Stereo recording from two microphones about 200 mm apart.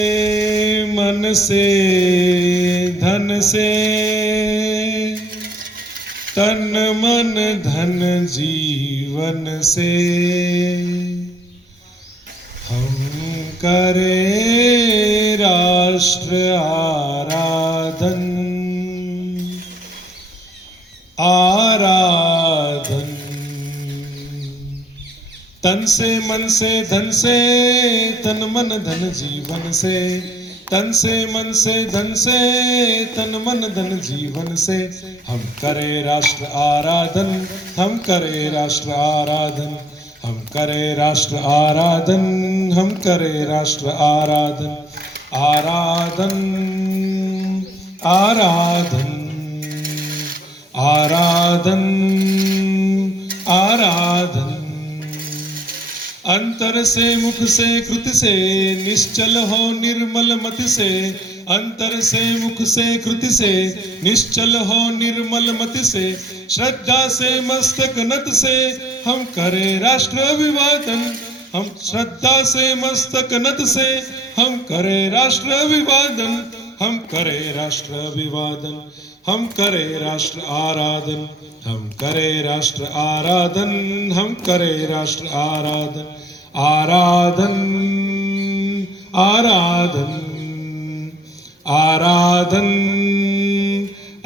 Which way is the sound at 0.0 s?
15° left (ahead or behind).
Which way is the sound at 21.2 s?
15° left (ahead or behind).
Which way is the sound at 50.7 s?
20° left (ahead or behind).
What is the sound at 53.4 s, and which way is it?
Mantra, 15° left (ahead or behind).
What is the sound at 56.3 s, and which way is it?
Speech, 15° left (ahead or behind).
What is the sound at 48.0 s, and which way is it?
Speech, 15° left (ahead or behind).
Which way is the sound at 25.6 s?
15° left (ahead or behind).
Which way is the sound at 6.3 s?
15° left (ahead or behind).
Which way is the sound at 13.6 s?
15° left (ahead or behind).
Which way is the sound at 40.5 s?
15° left (ahead or behind).